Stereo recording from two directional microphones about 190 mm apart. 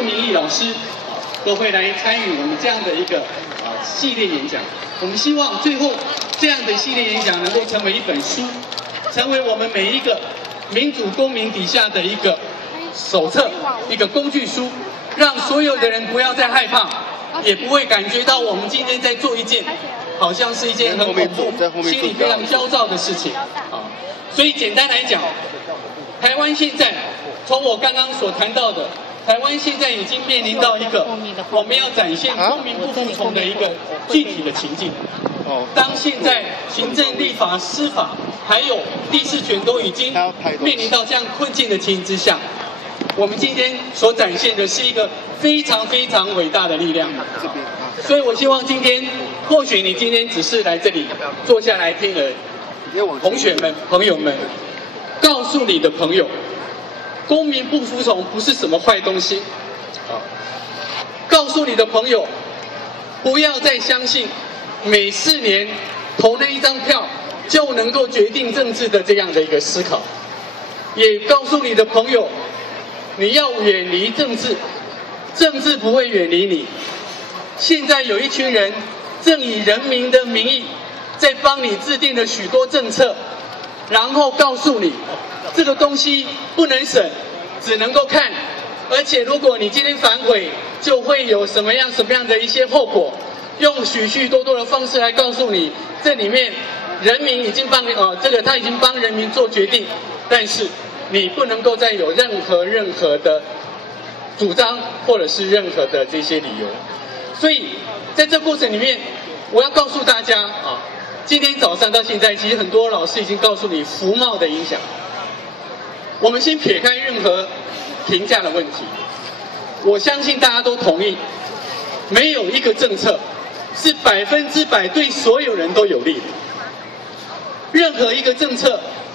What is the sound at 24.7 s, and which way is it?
A man's voice, 30° left (ahead or behind).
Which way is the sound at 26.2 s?
30° left (ahead or behind).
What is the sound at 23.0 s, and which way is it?
Speech, centre (ahead or behind).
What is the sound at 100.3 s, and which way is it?
A man's voice, centre (ahead or behind).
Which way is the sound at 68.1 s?
Centre (ahead or behind).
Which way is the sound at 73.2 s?
25° left (ahead or behind).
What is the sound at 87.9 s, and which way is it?
A man's voice, centre (ahead or behind).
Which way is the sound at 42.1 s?
15° left (ahead or behind).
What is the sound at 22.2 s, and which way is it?
A man's voice, 25° left (ahead or behind).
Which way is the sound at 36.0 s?
15° left (ahead or behind).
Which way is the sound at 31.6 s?
25° left (ahead or behind).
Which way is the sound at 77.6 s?
Centre (ahead or behind).